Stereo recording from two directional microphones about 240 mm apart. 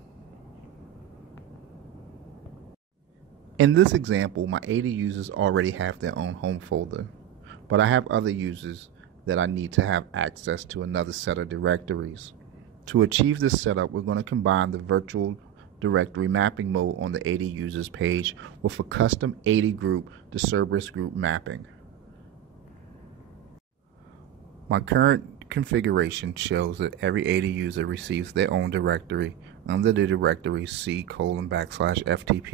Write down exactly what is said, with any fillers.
In this example, my eighty users already have their own home folder, but I have other users that I need to have access to another set of directories. To achieve this setup, we're going to combine the virtual directory mapping mode on the eighty users page with a custom eighty group to Cerberus group mapping. My current configuration shows that every eighty user receives their own directory under the directory C colon backslash F T P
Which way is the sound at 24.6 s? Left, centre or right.
Right.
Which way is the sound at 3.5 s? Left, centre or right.
Right.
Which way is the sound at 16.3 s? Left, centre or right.
Right.